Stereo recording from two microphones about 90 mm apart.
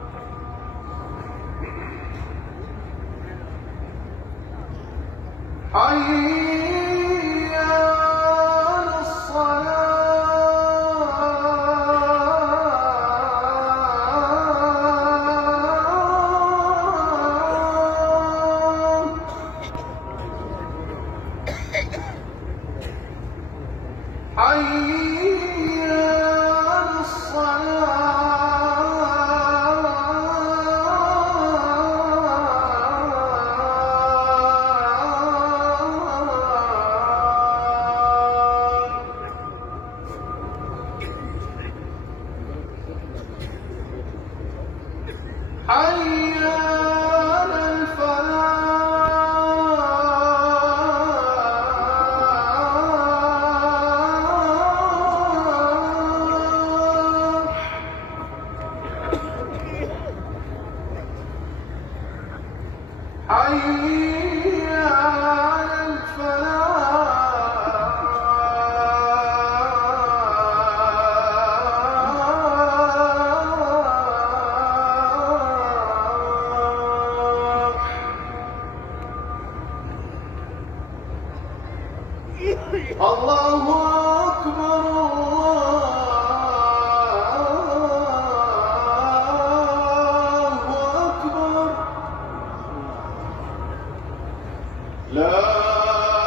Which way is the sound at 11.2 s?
30° right (ahead or behind).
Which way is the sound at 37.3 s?
50° right (ahead or behind).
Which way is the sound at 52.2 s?
45° right (ahead or behind).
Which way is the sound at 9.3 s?
30° right (ahead or behind).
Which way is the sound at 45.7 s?
60° right (ahead or behind).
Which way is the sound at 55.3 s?
45° right (ahead or behind).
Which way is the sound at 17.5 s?
30° right (ahead or behind).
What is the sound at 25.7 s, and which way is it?
Music, 40° right (ahead or behind).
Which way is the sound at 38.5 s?
55° right (ahead or behind).